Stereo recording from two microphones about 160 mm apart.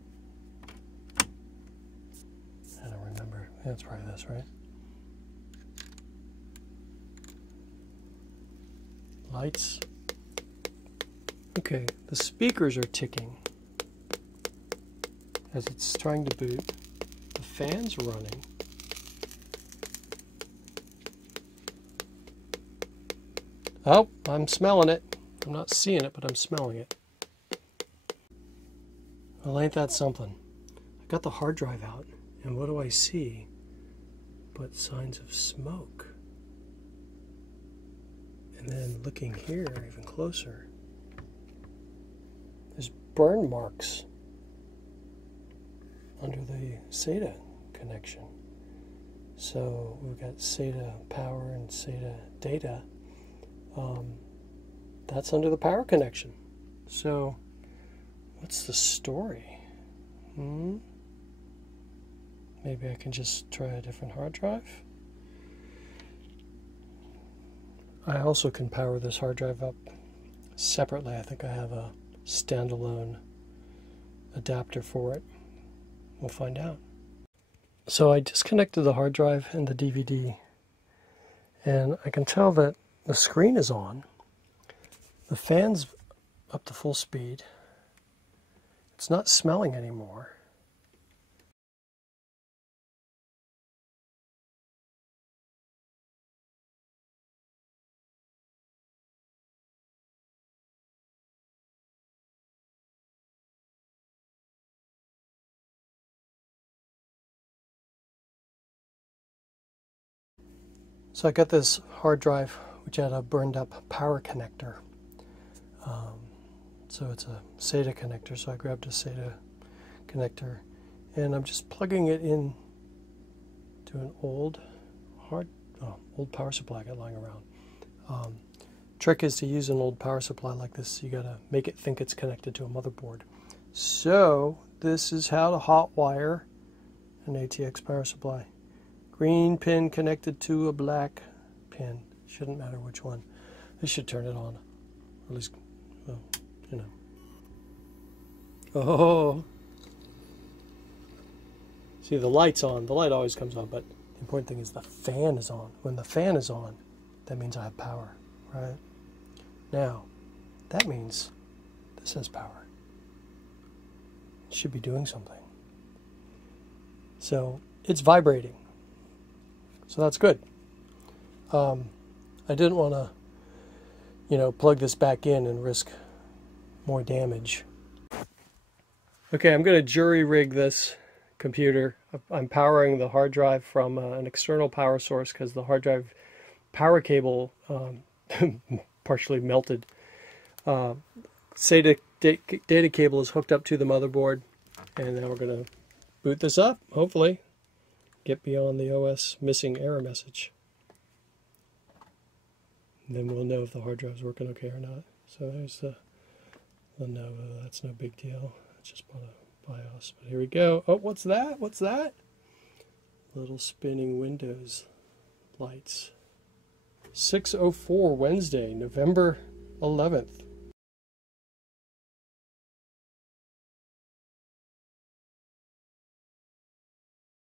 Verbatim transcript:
I don't remember. That's probably this, right? Lights. Okay, the speakers are ticking as it's trying to boot. The fan's running. Oh, I'm smelling it. I'm not seeing it, but I'm smelling it. Well, ain't that something? I got the hard drive out, and what do I see but signs of smoke? And then looking here even closer, there's burn marks under the SATA connection. So we've got SATA power and SATA data. Um, that's under the power connection. So what's the story? Hmm? Maybe I can just try a different hard drive. I also can power this hard drive up separately. I think I have a standalone adapter for it. We'll find out. So I disconnected the hard drive and the D V D, and I can tell that the screen is on. The fan's up to full speed. It's not smelling anymore. So I got this hard drive which had a burned up power connector. Um, so it's a SATA connector, so I grabbed a SATA connector and I'm just plugging it in to an old hard, oh, old power supply I got lying around. Um, trick is to use an old power supply like this. You gotta make it think it's connected to a motherboard. So this is how to hot wire an A T X power supply. Green pin connected to a black pin. Shouldn't matter which one. This should turn it on. Or at least, well, you know. Oh! See, the light's on. The light always comes on, but the important thing is the fan is on. When the fan is on, that means I have power, right? Now, that means this has power. It should be doing something. So, it's vibrating. So that's good. Um, I didn't want to, you know, plug this back in and risk more damage. Okay, I'm going to jury rig this computer. I'm powering the hard drive from uh, an external power source because the hard drive power cable um, partially melted. Uh, SATA data cable is hooked up to the motherboard, and now we're going to boot this up, hopefully. Get beyond the O S missing error message. And then we'll know if the hard drive's working okay or not. So there's the Lenovo. That's no big deal. It's just bought a BIOS. But here we go. Oh, what's that? What's that? Little spinning Windows lights. six oh four Wednesday, November eleventh.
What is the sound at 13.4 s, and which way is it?
Chop, 10° left (ahead or behind).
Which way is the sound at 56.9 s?
15° right (ahead or behind).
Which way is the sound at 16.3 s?
10° right (ahead or behind).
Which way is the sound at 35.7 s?
10° left (ahead or behind).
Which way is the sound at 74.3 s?
5° right (ahead or behind).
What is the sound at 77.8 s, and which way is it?
Speech, centre (ahead or behind).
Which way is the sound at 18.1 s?
10° right (ahead or behind).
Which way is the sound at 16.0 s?
Centre (ahead or behind).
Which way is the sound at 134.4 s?
Centre (ahead or behind).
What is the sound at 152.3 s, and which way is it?
Speech, 10° right (ahead or behind).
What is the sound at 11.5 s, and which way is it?
Speech, 5° left (ahead or behind).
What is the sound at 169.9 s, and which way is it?
Speech, 5° right (ahead or behind).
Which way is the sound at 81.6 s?
10° right (ahead or behind).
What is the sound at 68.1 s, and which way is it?
Speech, 10° right (ahead or behind).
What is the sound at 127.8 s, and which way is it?
Music, 5° left (ahead or behind).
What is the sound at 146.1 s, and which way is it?
Speech, centre (ahead or behind).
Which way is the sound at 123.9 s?
5° left (ahead or behind).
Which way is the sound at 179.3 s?
15° right (ahead or behind).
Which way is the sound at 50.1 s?
Centre (ahead or behind).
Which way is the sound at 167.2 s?
5° right (ahead or behind).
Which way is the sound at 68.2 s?
20° right (ahead or behind).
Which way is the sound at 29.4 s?
Centre (ahead or behind).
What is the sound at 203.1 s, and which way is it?
Speech, 55° right (ahead or behind).